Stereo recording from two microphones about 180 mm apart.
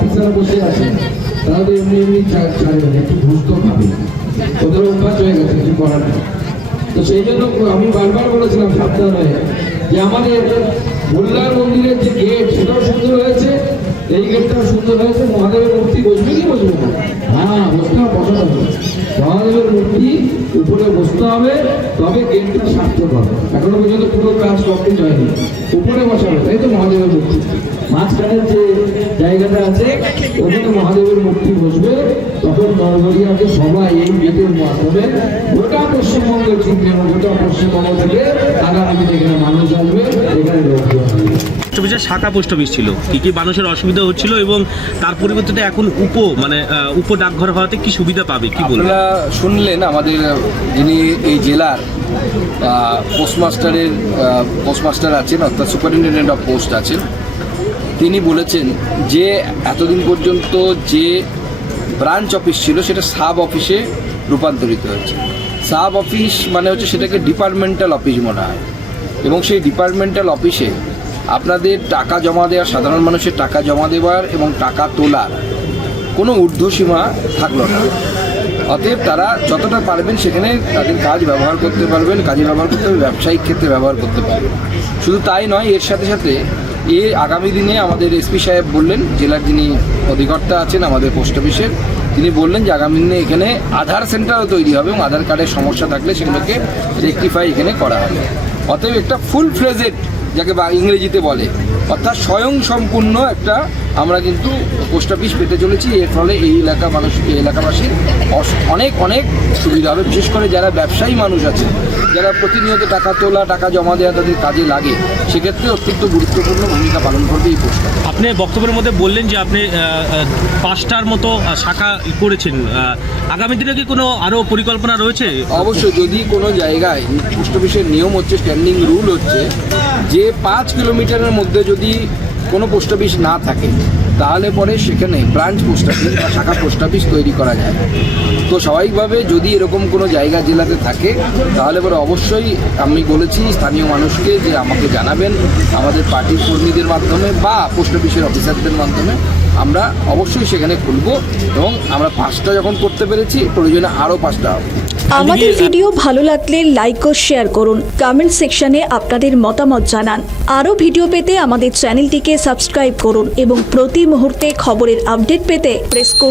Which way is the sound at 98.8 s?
35° right (ahead or behind).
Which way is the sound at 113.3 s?
10° right (ahead or behind).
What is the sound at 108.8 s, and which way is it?
Speech, 35° right (ahead or behind).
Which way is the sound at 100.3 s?
10° right (ahead or behind).